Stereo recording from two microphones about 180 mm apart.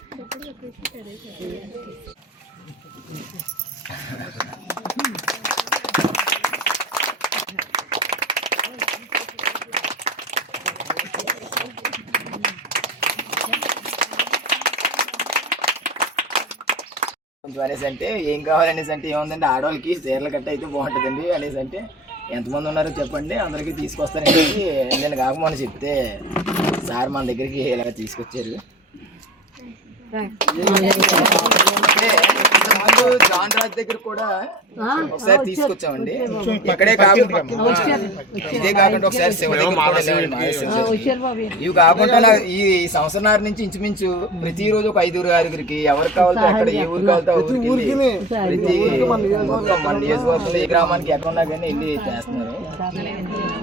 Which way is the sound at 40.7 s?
45° left (ahead or behind).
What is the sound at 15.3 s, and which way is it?
Clapping, 60° right (ahead or behind).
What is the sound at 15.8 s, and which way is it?
Clapping, 45° right (ahead or behind).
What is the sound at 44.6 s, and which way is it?
A man's voice, 35° left (ahead or behind).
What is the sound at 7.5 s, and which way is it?
Clapping, 20° right (ahead or behind).